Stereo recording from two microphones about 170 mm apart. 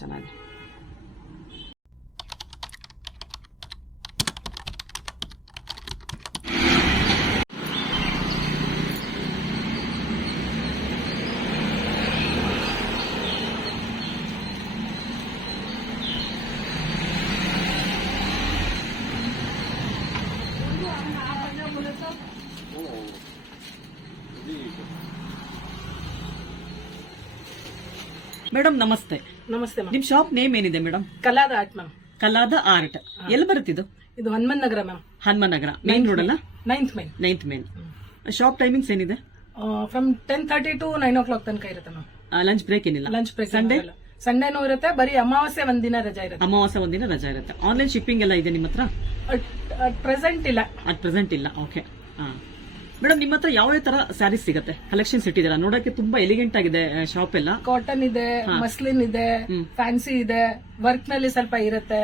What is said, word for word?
Hadi. Madam ನಮಸ್ತೆ. ನಮಸ್ತೆ. ನಿಮ್ ಶಾಪ್ ನೇಮ್ ಏನಿದೆ ಮೇಡಮ್? ಕಲಾದ art ma'am. ಕಲಾದ ಆರ್ಟ್ ಎಲ್ಲಿ ಬರುತ್ತಿದ್ದು? ಇದು ಹನುಮನ್ ನಗರ ಮ್ಯಾಮ್. ಹನುಮನ್ ನಗರ ಮೇನ್ ರೋಡ್ ಅಲ್ಲ? Ninth main. Ninth main. Shop timings ಏನಿದೆ? From ten thirty to nine O clock ತನಕ ಇರುತ್ತೆ ಮ್ಯಾಮ್. ಲಂಚ್ ಬ್ರೇಕ್ ಏನಿಲ್ಲ? ಲಂಚ್ ಬ್ರೇಕ್ ಸಂಡೇ ಸಂಡೇನೂ ಇರುತ್ತೆ, ಬರೀ ಅಮಾವಾಸ್ಯೆ ಒಂದಿನ ರಜಾ ಇರುತ್ತೆ. ಅಮಾವಾಸ್ಯೆ ಒಂದಿನ ರಜಾ ಇರುತ್ತೆ. ಆನ್ಲೈನ್ ಶಿಪ್ಪಿಂಗ್ ಎಲ್ಲ ಇದೆ ನಿಮ್ಮ ಹತ್ರ? ಅಟ್ ಪ್ರೆಸೆಂಟ್ ಇಲ್ಲ. ಅಟ್ ಪ್ರೆಸೆಂಟ್ ಇಲ್ಲ. ಓಕೆ. ಮೇಡಮ್ ನಿಮ್ಮ ಹತ್ರ ಯಾವ ತರ ಸ್ಯಾರೀಸ್ ಸಿಗುತ್ತೆ? ಕಲೆಕ್ಷನ್ಸ್ ಇಟ್ಟಿದ್ದೀರಾ, ನೋಡಕ್ಕೆ ತುಂಬಾ ಎಲಿಗೆಂಟ್ ಆಗಿದೆ ಶಾಪ್ ಎಲ್ಲ. ಕಾಟನ್ ಇದೆ, ಮಸ್ಲಿನ್ ಇದೆ, ಫ್ಯಾನ್ಸಿ ಇದೆ, ವರ್ಕ್ ನಲ್ಲಿ ಸ್ವಲ್ಪ ಇರುತ್ತೆ.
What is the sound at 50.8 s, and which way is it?
Speech, 90° right.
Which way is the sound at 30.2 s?
60° right (ahead or behind).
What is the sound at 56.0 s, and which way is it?
Speech, 75° right (ahead or behind).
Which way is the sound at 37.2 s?
90° right.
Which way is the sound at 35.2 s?
80° right.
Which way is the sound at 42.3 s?
90° right.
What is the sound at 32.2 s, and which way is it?
Speech, 65° right (ahead or behind).